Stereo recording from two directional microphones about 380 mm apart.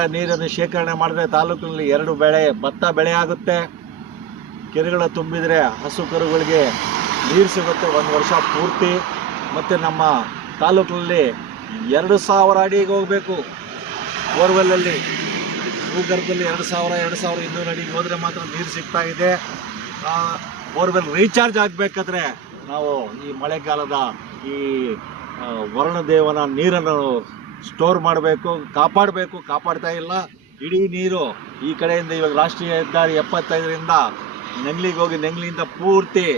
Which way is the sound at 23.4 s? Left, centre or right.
Centre.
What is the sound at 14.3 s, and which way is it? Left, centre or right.
Vehicle, right.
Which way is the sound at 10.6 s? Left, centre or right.
Centre.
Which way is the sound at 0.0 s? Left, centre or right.
Centre.